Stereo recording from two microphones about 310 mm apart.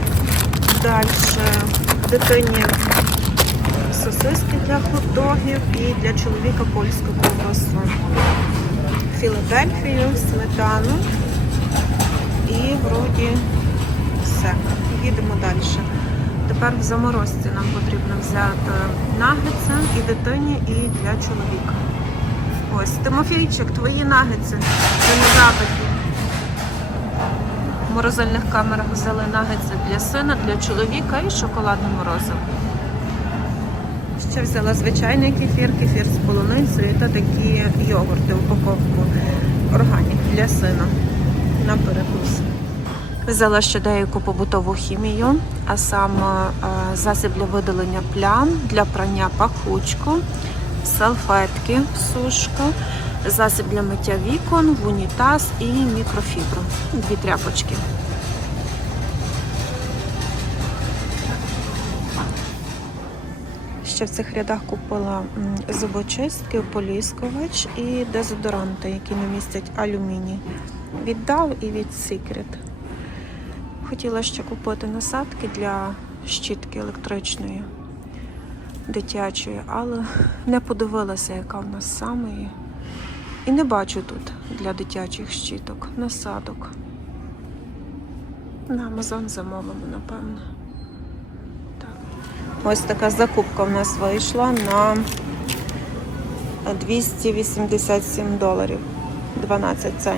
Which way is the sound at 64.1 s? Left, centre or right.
Centre.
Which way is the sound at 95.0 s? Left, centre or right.
Right.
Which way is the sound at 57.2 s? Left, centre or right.
Centre.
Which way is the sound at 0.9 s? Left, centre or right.
Centre.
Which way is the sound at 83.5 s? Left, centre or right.
Centre.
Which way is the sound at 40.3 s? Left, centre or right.
Centre.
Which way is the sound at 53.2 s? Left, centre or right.
Centre.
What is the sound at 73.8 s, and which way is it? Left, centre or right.
Speech, centre.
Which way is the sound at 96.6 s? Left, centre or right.
Centre.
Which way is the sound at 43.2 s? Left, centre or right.
Centre.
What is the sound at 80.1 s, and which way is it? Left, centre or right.
Speech, centre.